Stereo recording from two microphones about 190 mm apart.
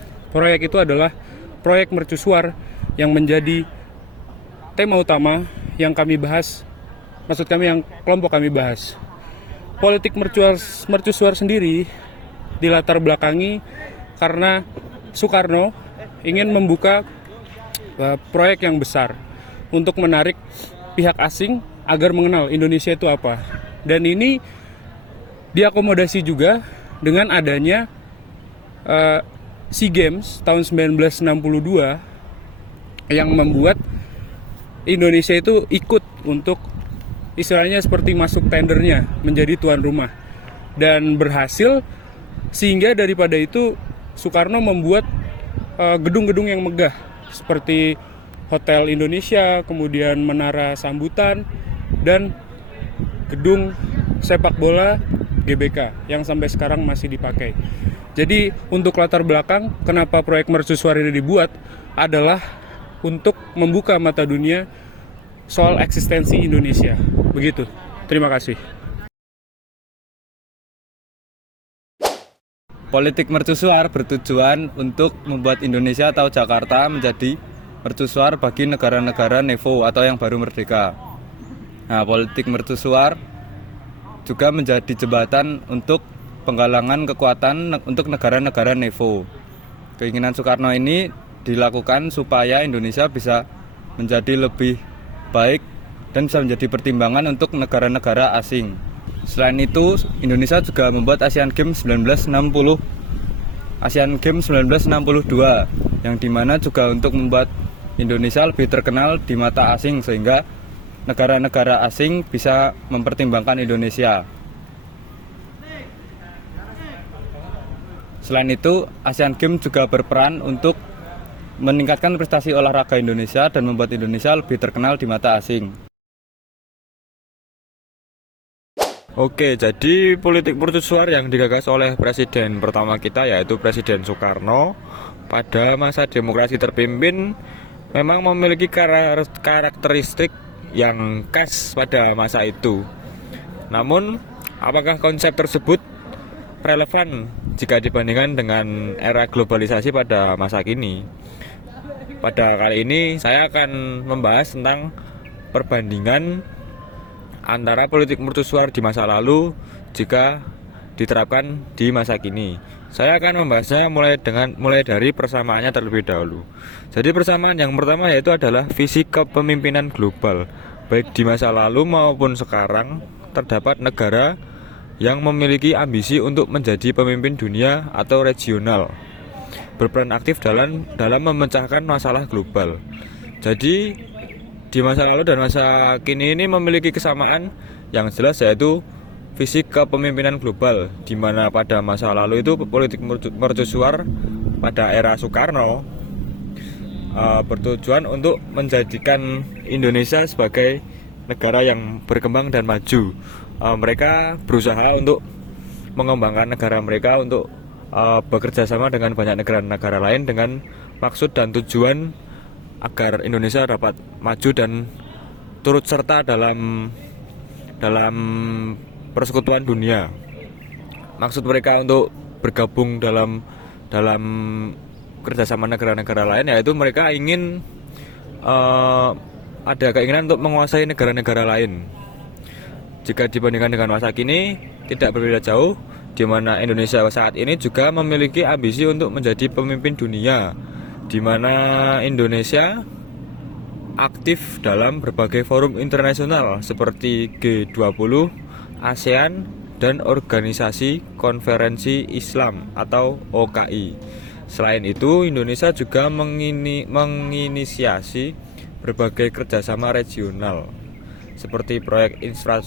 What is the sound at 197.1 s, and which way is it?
Speech, 65° left (ahead or behind).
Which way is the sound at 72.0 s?
Centre (ahead or behind).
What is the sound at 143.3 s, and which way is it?
A man's voice, 65° left (ahead or behind).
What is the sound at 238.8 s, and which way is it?
A man's voice, 65° left (ahead or behind).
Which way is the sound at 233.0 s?
65° left (ahead or behind).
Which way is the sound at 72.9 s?
45° right (ahead or behind).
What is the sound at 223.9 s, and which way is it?
A man's voice, 65° left (ahead or behind).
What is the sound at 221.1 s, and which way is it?
A man's voice, 60° left (ahead or behind).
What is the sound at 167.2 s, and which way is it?
A man's voice, 60° left (ahead or behind).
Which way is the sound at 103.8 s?
50° right (ahead or behind).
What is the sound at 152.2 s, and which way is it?
A man's voice, 60° left (ahead or behind).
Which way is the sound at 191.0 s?
65° left (ahead or behind).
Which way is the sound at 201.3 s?
40° left (ahead or behind).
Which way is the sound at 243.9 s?
65° left (ahead or behind).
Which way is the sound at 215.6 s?
65° left (ahead or behind).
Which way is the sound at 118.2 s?
45° right (ahead or behind).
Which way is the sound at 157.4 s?
60° left (ahead or behind).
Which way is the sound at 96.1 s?
45° right (ahead or behind).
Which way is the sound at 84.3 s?
45° right (ahead or behind).